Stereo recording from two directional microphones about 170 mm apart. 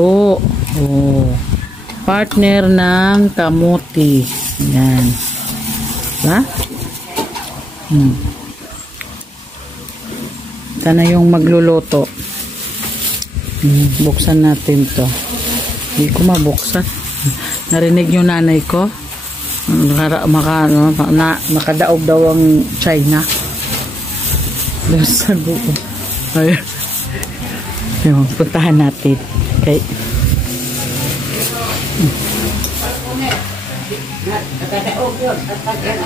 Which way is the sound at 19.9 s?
5° left (ahead or behind).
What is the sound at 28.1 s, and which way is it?
Speech, centre (ahead or behind).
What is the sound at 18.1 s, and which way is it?
Speech, 5° left (ahead or behind).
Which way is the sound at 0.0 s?
Centre (ahead or behind).